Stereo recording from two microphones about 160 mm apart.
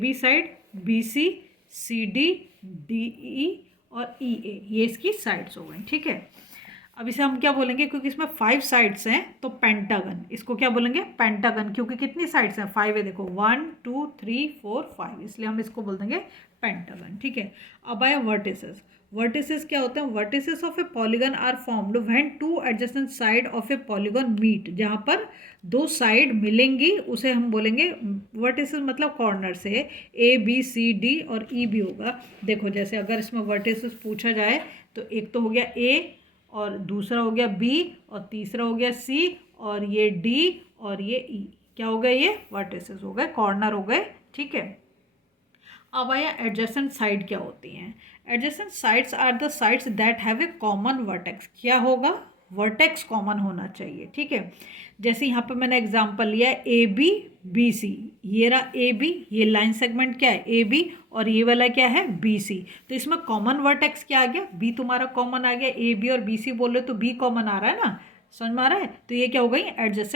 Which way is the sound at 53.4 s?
40° right (ahead or behind).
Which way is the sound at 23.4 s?
65° right (ahead or behind).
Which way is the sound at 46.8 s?
40° right (ahead or behind).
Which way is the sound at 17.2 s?
45° right (ahead or behind).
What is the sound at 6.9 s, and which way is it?
Speech, 40° right (ahead or behind).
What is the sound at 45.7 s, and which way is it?
A woman's voice, 40° right (ahead or behind).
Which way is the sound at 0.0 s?
40° right (ahead or behind).